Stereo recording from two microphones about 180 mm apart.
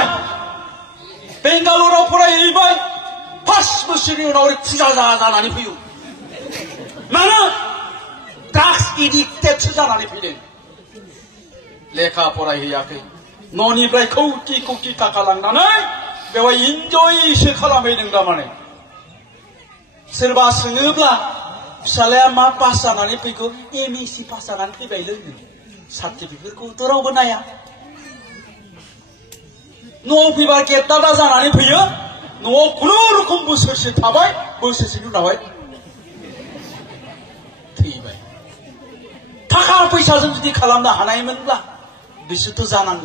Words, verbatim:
Bengaluru 일반 팔십 시리나 우리 투자자나니 후유. 나는 tax idik te 투자나니 필린. 레카 보라 히야케. 너니 브라이 코티 코티 타칼랑 나는 배와 인조이 시칼라메 등다마네. serba sengebla salama pasangan ipiku emisi pasangan pi bailun sertifikat ku torau benaya no pi ba ke tada sanani piyo no kulur kum busesi tabai busesi nu nawai tibai taka paisa जों जुदि खालामनो हानायमोनब्ला बिसोरथ' जानांगौ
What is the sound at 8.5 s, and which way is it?
A man's voice, 15° right (ahead or behind).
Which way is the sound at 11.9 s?
10° right (ahead or behind).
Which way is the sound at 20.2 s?
15° right (ahead or behind).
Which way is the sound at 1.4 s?
10° right (ahead or behind).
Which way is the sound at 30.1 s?
15° right (ahead or behind).